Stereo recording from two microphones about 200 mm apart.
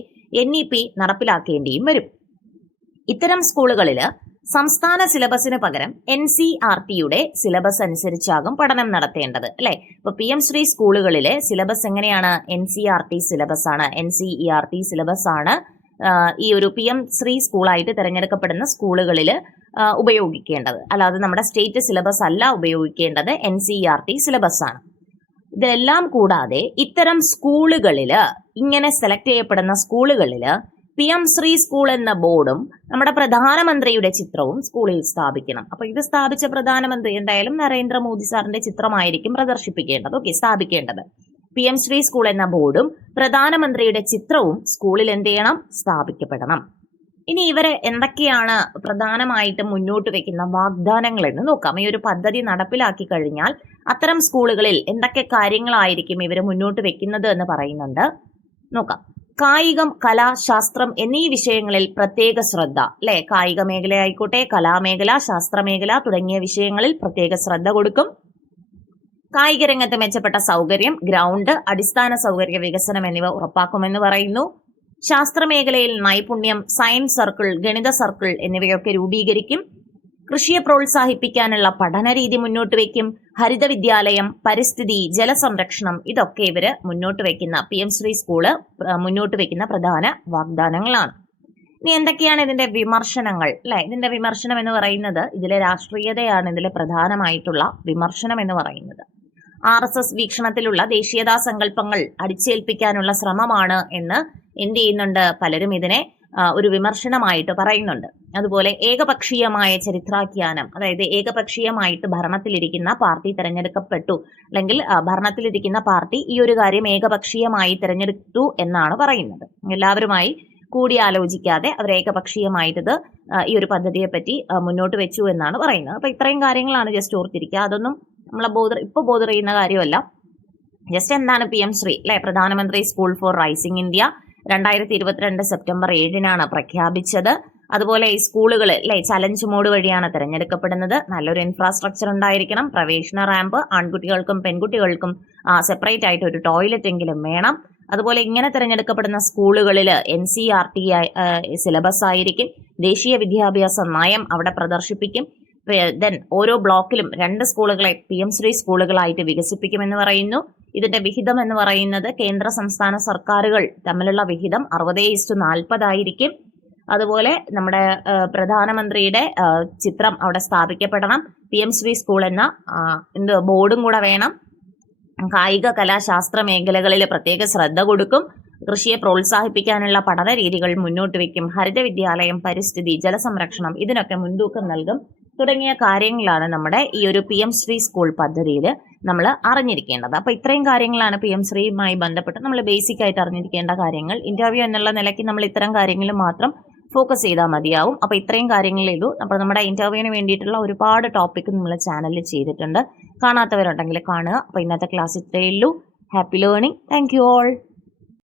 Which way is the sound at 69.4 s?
10° left (ahead or behind).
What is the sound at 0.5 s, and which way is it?
A woman's voice, 10° left (ahead or behind).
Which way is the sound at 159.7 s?
5° left (ahead or behind).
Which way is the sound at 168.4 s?
5° left (ahead or behind).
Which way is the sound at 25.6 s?
15° left (ahead or behind).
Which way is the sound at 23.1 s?
10° left (ahead or behind).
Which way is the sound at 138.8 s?
10° left (ahead or behind).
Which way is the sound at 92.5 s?
5° left (ahead or behind).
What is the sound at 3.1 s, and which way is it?
A woman's voice, 15° left (ahead or behind).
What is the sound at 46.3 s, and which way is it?
Speech, 20° left (ahead or behind).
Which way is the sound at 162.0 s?
5° left (ahead or behind).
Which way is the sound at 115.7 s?
10° left (ahead or behind).